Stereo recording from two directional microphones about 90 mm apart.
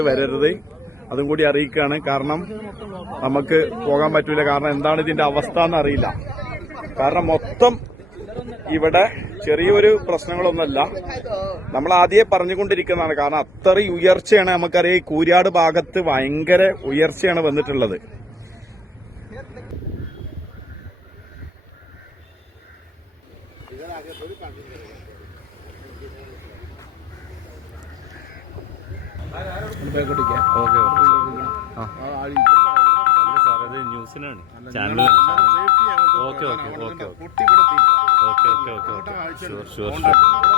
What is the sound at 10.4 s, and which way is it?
A man's voice, 20° right (ahead or behind).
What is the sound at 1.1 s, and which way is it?
A man's voice, 35° right (ahead or behind).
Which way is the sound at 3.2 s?
35° right (ahead or behind).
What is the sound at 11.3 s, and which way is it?
A man's voice, 40° right (ahead or behind).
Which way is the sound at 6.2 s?
Centre (ahead or behind).